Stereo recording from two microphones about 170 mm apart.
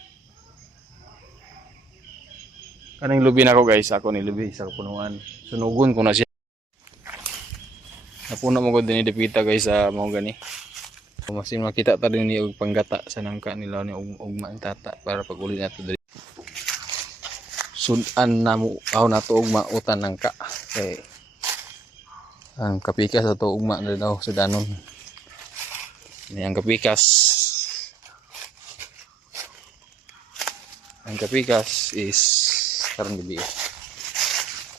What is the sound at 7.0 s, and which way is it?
Walk, 15° right (ahead or behind).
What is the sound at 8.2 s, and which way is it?
Speech, centre (ahead or behind).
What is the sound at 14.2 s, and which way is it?
Speech, 20° right (ahead or behind).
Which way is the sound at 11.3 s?
20° left (ahead or behind).